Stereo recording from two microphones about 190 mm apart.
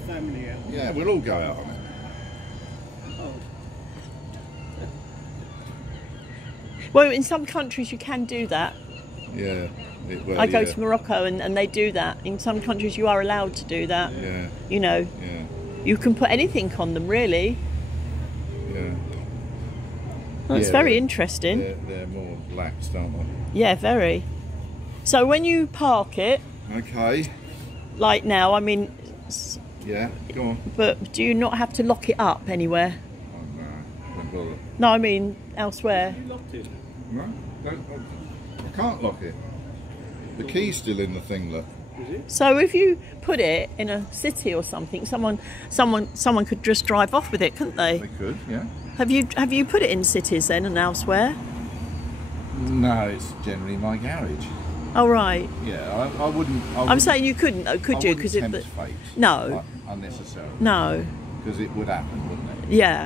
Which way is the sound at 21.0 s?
5° left (ahead or behind).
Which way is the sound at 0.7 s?
65° right (ahead or behind).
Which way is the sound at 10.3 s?
5° right (ahead or behind).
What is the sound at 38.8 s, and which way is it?
Speech, 75° right (ahead or behind).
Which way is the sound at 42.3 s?
Centre (ahead or behind).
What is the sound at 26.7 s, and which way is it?
Speech, 70° right (ahead or behind).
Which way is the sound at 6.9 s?
5° left (ahead or behind).